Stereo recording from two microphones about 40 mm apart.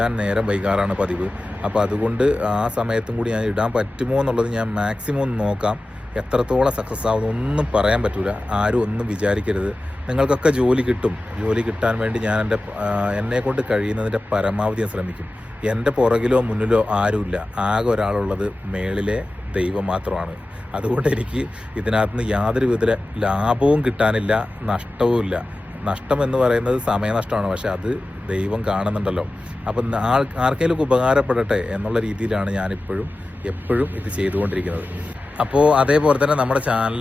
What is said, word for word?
ഞാൻ നേരം വൈകാറാണ് പതിവ്. അപ്പോൾ അതുകൊണ്ട് ആ സമയത്തും കൂടി ഞാൻ ഇടാൻ പറ്റുമോ എന്നുള്ളത് ഞാൻ മാക്സിമം നോക്കാം. എത്രത്തോളം സക്സസ് ആവുന്നു ഒന്നും പറയാൻ പറ്റില്ല. ആരും ഒന്നും വിചാരിക്കരുത്. നിങ്ങൾക്കൊക്കെ ജോലി കിട്ടും. ജോലി കിട്ടാൻ വേണ്ടി ഞാൻ എൻ്റെ എന്നെക്കൊണ്ട് കഴിയുന്നതിൻ്റെ പരമാവധി ഞാൻ ശ്രമിക്കും. എൻ്റെ പുറകിലോ മുന്നിലോ ആരുമില്ല. ആകെ ഒരാളുള്ളത് മേളിലെ ദൈവം മാത്രമാണ്. അതുകൊണ്ട് എനിക്ക് ഇതിനകത്ത് നിന്ന് യാതൊരു വിധ ലാഭവും കിട്ടാനില്ല, നഷ്ടവുമില്ല. നഷ്ടം എന്ന് പറയുന്നത് സമയനഷ്ടമാണ്. പക്ഷെ അത് ദൈവം കാണുന്നുണ്ടല്ലോ. അപ്പം ആൾ ആർക്കെങ്കിലും ഉപകാരപ്പെടട്ടെ എന്നുള്ള രീതിയിലാണ് ഞാനിപ്പോഴും എപ്പോഴും ഇത് ചെയ്തുകൊണ്ടിരിക്കുന്നത്. അപ്പോൾ അതേപോലെ തന്നെ നമ്മുടെ ചാനൽ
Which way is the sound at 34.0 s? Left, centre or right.
Right.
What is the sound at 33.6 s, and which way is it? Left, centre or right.
Speech, right.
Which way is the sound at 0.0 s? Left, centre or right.
Right.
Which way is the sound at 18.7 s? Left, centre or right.
Right.